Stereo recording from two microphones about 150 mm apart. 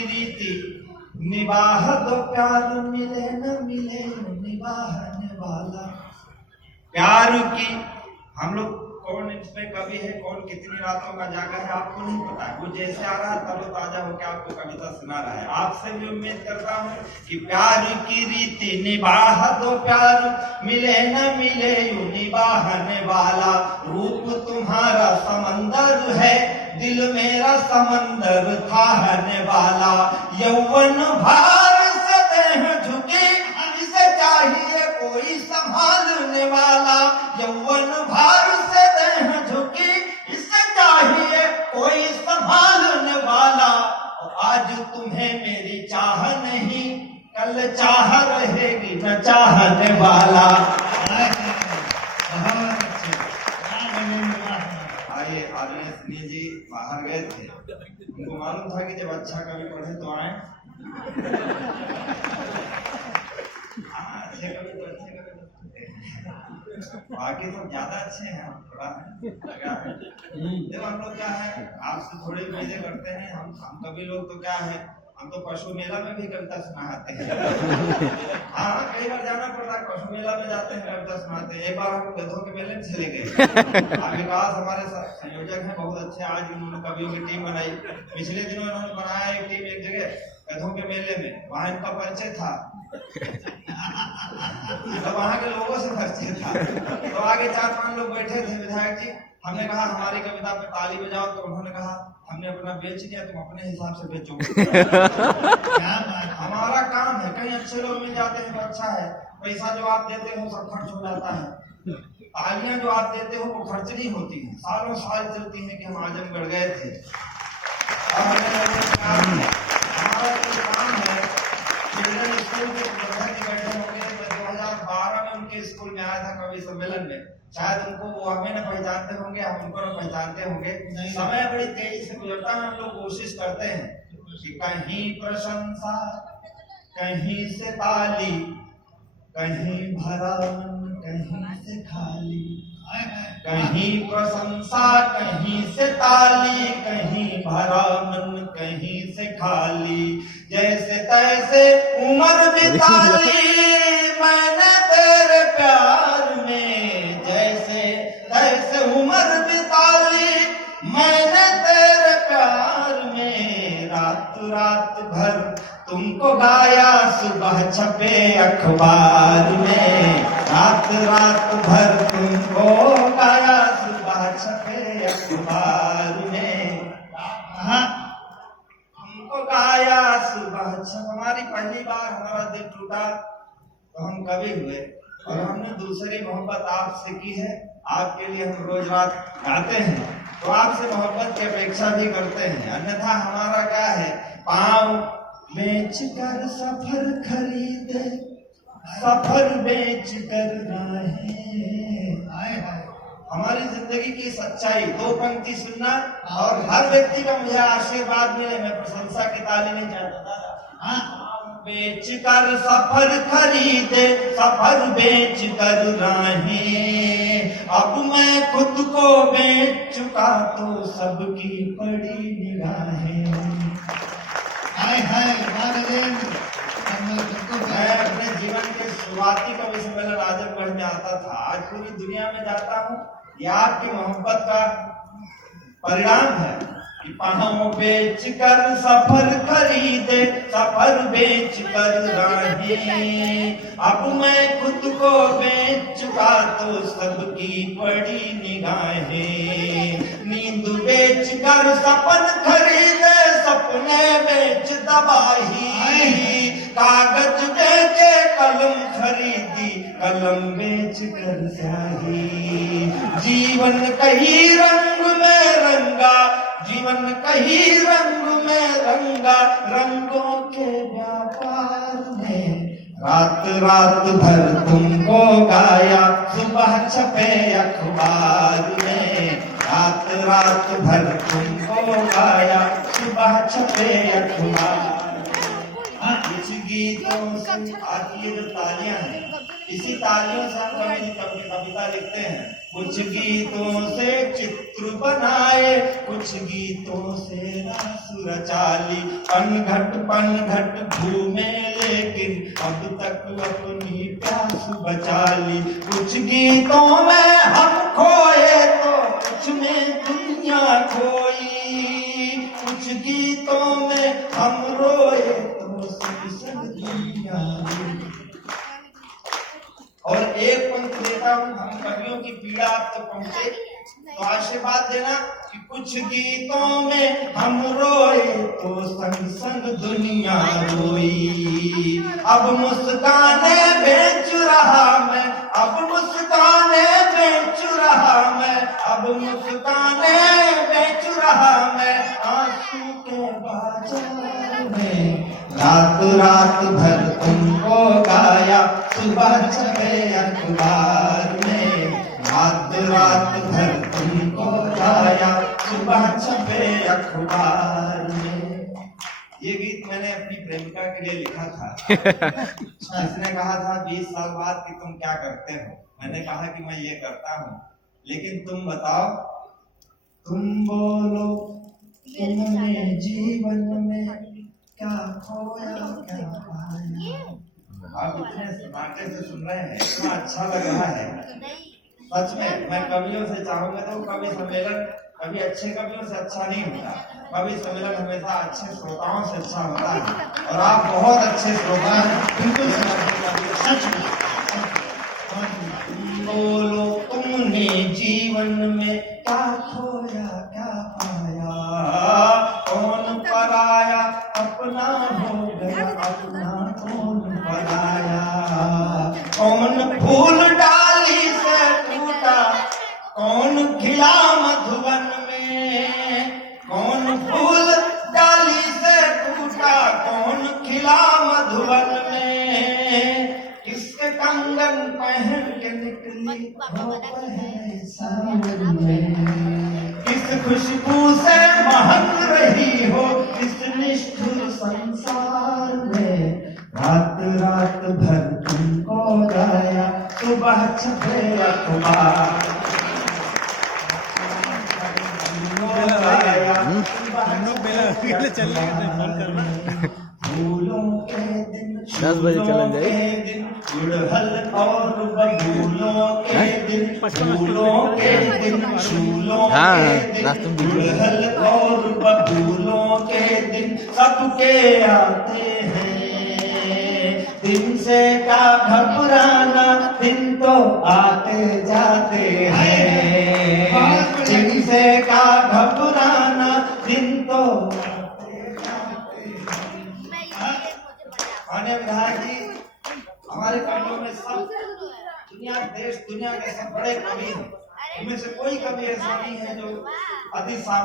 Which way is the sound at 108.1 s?
30° left (ahead or behind).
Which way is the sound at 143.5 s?
30° left (ahead or behind).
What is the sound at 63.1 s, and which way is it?
Applause, 30° left (ahead or behind).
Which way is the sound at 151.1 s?
30° left (ahead or behind).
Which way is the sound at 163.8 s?
30° left (ahead or behind).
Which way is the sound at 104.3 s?
5° left (ahead or behind).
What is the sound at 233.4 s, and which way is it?
Chant, 30° left (ahead or behind).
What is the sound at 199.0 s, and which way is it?
A man's voice, 30° left (ahead or behind).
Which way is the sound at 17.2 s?
15° right (ahead or behind).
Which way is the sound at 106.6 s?
25° left (ahead or behind).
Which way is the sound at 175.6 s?
30° left (ahead or behind).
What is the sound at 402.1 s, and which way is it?
Mantra, 30° left (ahead or behind).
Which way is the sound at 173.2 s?
30° left (ahead or behind).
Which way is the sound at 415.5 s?
30° left (ahead or behind).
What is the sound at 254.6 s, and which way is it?
Chant, 35° left (ahead or behind).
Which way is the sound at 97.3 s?
30° left (ahead or behind).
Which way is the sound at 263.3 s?
35° left (ahead or behind).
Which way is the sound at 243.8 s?
35° left (ahead or behind).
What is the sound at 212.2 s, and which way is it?
Chant, 30° left (ahead or behind).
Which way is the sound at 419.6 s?
30° left (ahead or behind).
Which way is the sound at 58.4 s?
30° left (ahead or behind).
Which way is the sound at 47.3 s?
30° left (ahead or behind).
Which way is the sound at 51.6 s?
90° left.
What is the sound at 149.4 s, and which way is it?
Mantra, 30° left (ahead or behind).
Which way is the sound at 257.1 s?
35° left (ahead or behind).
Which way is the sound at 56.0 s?
30° left (ahead or behind).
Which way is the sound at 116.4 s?
30° left (ahead or behind).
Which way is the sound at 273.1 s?
30° left (ahead or behind).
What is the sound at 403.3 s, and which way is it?
Chant, 30° left (ahead or behind).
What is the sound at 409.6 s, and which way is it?
Music, 30° left (ahead or behind).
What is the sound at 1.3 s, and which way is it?
Speech, 25° left (ahead or behind).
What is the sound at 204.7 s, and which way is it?
A man's voice, 30° left (ahead or behind).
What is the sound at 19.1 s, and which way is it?
Speech, 15° left (ahead or behind).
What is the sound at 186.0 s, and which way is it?
A man's voice, 35° left (ahead or behind).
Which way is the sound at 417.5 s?
35° left (ahead or behind).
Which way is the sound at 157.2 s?
30° left (ahead or behind).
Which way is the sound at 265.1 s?
35° left (ahead or behind).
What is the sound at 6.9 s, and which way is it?
A man's voice, centre (ahead or behind).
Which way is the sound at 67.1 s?
30° left (ahead or behind).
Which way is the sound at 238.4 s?
35° left (ahead or behind).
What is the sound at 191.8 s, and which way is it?
A man's voice, 35° left (ahead or behind).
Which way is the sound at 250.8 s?
35° left (ahead or behind).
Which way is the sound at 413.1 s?
35° left (ahead or behind).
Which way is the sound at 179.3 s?
15° right (ahead or behind).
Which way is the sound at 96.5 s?
15° left (ahead or behind).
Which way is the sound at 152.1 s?
30° left (ahead or behind).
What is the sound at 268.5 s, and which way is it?
Speech, 30° left (ahead or behind).